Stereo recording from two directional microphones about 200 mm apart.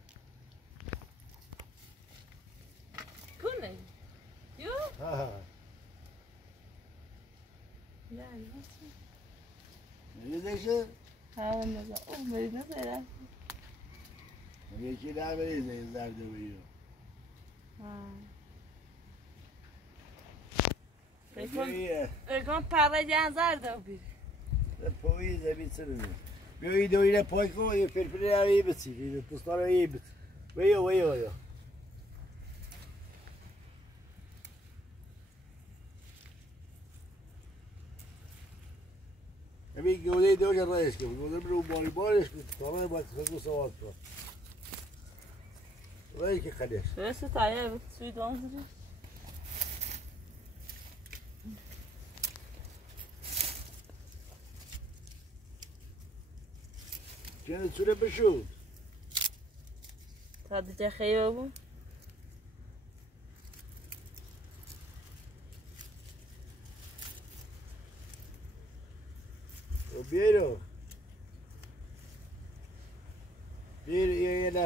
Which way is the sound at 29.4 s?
5° left (ahead or behind).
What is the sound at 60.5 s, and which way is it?
Speech, 30° right (ahead or behind).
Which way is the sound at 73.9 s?
45° left (ahead or behind).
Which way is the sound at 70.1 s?
45° left (ahead or behind).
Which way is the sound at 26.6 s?
50° left (ahead or behind).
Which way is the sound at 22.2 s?
5° right (ahead or behind).